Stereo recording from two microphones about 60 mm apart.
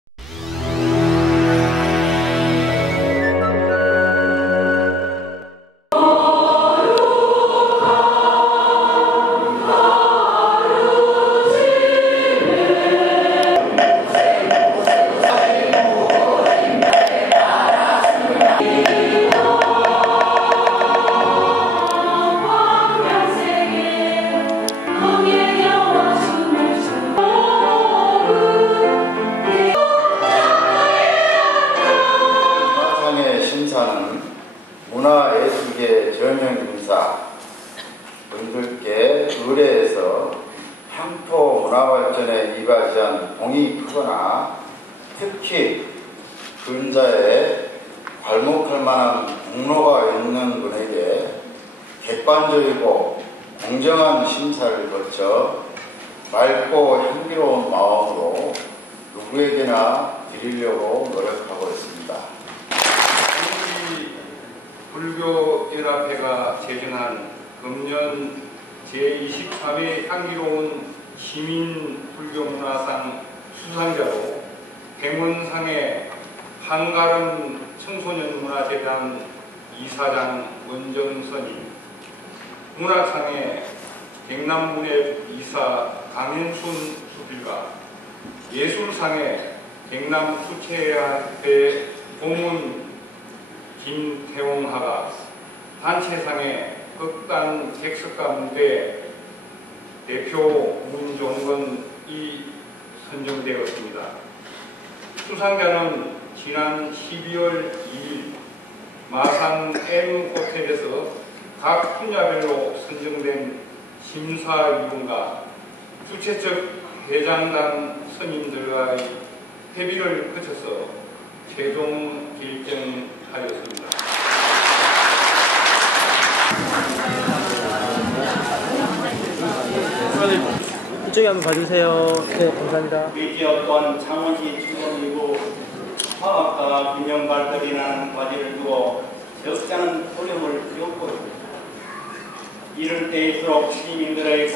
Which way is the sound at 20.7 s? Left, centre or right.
Centre.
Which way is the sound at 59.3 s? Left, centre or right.
Left.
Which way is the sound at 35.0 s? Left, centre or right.
Left.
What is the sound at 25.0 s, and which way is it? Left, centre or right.
Music, right.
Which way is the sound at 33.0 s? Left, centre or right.
Left.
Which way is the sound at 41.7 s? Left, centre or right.
Left.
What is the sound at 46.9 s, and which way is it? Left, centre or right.
A man's voice, left.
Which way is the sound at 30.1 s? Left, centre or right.
Centre.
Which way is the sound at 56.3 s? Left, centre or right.
Left.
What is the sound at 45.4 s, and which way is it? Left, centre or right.
A man's voice, left.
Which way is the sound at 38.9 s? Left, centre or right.
Left.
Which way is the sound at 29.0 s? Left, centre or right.
Right.